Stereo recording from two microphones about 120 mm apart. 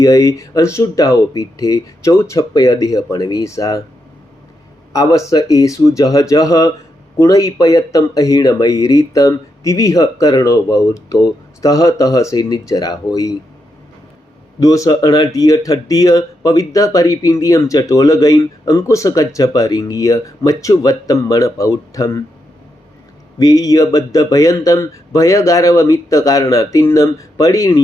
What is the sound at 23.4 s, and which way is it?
Speech, 30° left (ahead or behind).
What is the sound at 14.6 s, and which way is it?
Speech, 30° left (ahead or behind).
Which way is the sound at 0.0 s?
25° left (ahead or behind).